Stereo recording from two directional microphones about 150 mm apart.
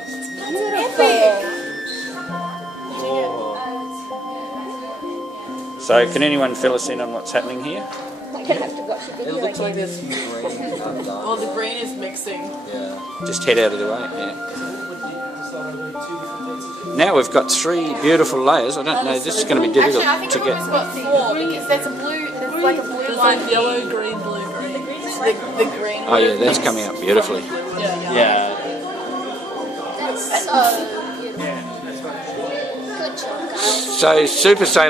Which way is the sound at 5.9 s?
Centre (ahead or behind).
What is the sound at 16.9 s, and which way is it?
A man's voice, centre (ahead or behind).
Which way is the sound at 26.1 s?
Centre (ahead or behind).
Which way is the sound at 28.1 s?
50° left (ahead or behind).